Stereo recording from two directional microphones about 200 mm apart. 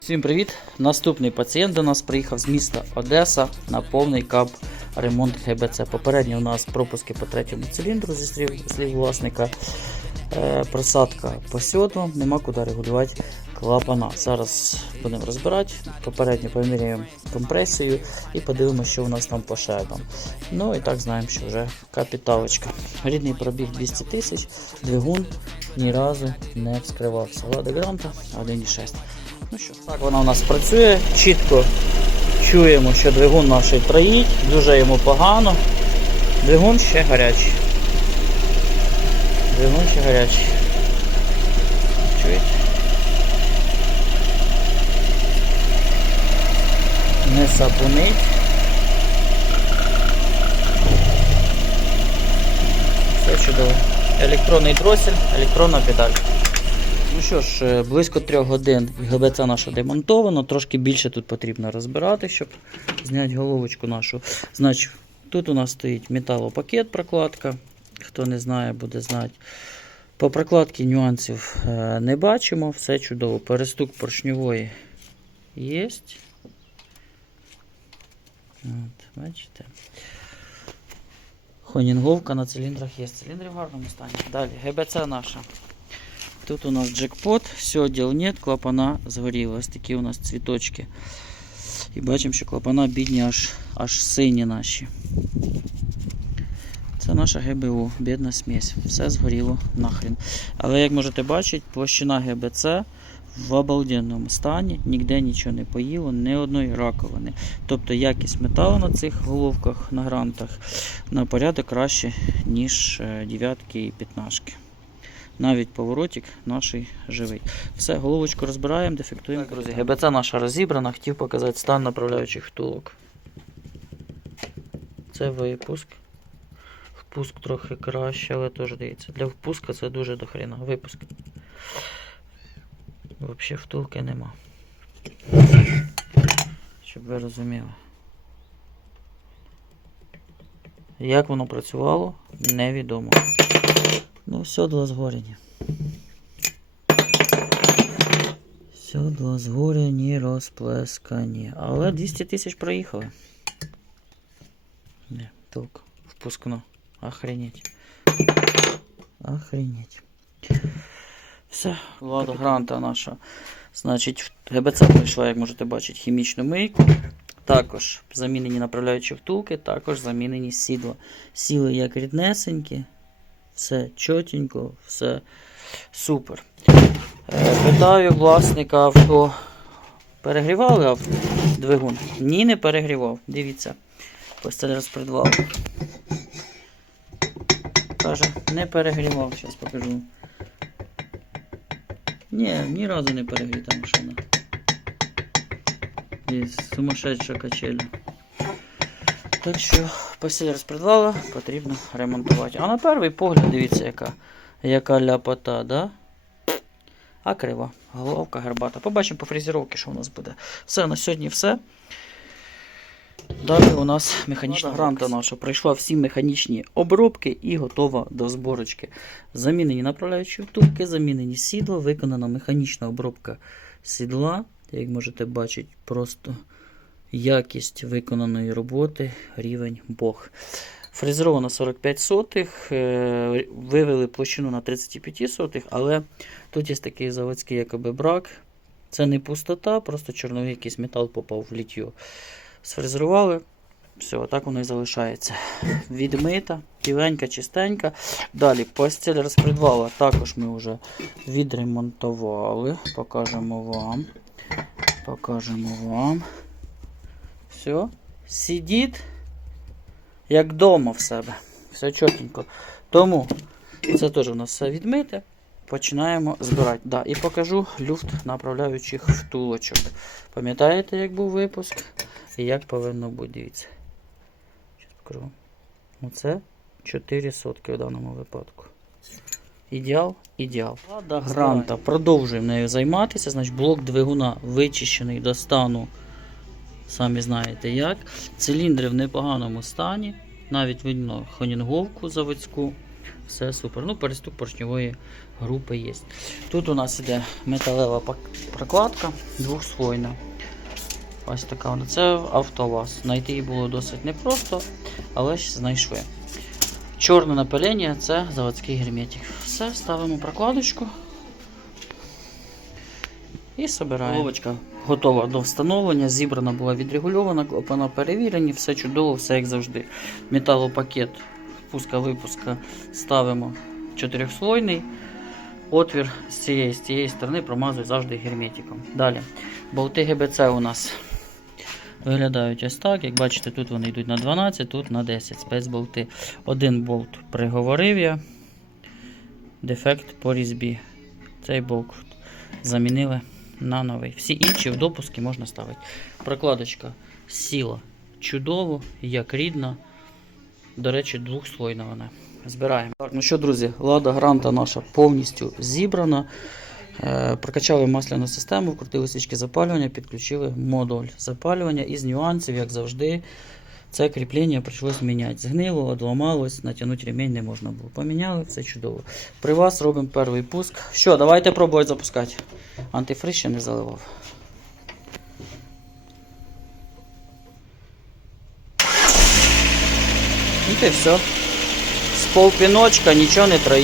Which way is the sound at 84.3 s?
5° left (ahead or behind).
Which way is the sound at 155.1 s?
Centre (ahead or behind).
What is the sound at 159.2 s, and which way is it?
Speech, 15° right (ahead or behind).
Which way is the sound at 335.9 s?
Centre (ahead or behind).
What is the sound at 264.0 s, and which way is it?
Speech, centre (ahead or behind).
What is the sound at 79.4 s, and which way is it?
Whispering, centre (ahead or behind).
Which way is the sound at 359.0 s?
25° left (ahead or behind).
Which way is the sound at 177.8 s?
Centre (ahead or behind).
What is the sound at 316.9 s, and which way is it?
Speech, 15° right (ahead or behind).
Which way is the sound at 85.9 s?
5° left (ahead or behind).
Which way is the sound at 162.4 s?
Centre (ahead or behind).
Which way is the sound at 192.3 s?
15° left (ahead or behind).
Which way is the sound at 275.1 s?
10° right (ahead or behind).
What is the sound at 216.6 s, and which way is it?
Speech, 5° left (ahead or behind).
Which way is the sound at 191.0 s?
30° left (ahead or behind).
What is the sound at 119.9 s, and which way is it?
Speech, centre (ahead or behind).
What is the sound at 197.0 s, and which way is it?
Speech, 5° left (ahead or behind).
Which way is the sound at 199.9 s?
15° right (ahead or behind).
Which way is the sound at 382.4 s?
Centre (ahead or behind).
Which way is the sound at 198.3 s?
15° left (ahead or behind).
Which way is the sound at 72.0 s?
15° left (ahead or behind).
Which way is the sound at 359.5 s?
10° left (ahead or behind).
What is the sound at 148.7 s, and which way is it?
Speech, 20° right (ahead or behind).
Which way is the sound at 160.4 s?
10° right (ahead or behind).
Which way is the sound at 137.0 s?
10° right (ahead or behind).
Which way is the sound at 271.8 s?
20° left (ahead or behind).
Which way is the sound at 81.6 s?
20° right (ahead or behind).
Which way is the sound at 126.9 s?
Centre (ahead or behind).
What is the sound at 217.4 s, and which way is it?
Speech, 10° right (ahead or behind).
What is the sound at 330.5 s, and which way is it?
Speech, 25° right (ahead or behind).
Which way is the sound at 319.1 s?
10° right (ahead or behind).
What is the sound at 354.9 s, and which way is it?
A man's voice, 5° left (ahead or behind).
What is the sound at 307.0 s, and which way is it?
Speech, 5° left (ahead or behind).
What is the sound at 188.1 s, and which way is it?
Dishes, 10° left (ahead or behind).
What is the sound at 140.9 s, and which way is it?
Speech, 5° right (ahead or behind).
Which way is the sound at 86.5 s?
Centre (ahead or behind).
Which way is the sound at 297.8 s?
10° left (ahead or behind).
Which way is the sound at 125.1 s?
Centre (ahead or behind).